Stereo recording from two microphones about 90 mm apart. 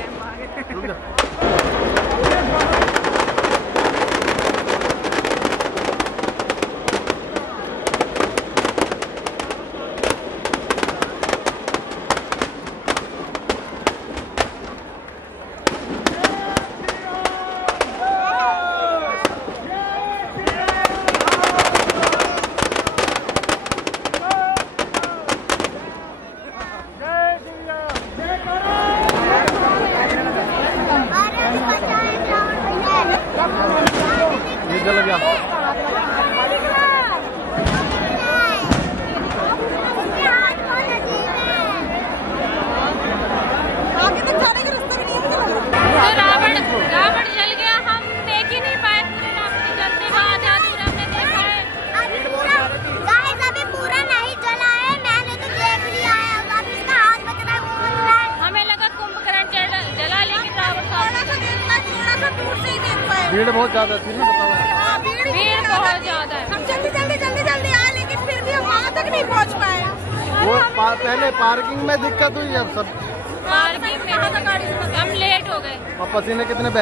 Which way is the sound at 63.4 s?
20° right (ahead or behind).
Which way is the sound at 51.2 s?
25° right (ahead or behind).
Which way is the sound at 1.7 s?
25° left (ahead or behind).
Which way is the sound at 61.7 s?
20° left (ahead or behind).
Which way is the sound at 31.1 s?
20° right (ahead or behind).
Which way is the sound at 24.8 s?
Centre (ahead or behind).